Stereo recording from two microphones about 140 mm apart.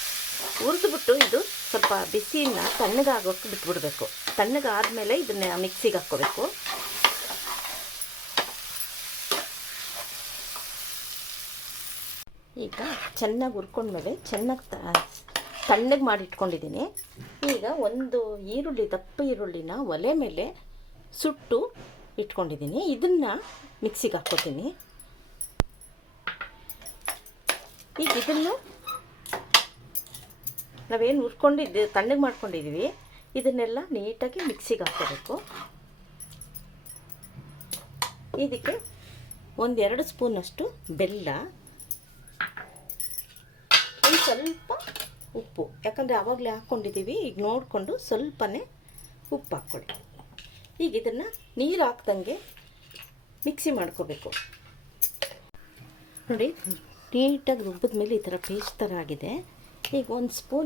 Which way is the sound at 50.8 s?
60° left (ahead or behind).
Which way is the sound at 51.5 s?
35° left (ahead or behind).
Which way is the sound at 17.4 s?
15° left (ahead or behind).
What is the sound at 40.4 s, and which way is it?
A woman's voice, 50° left (ahead or behind).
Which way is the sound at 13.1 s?
25° left (ahead or behind).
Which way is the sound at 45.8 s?
80° left.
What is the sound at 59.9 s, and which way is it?
Speech, 45° left (ahead or behind).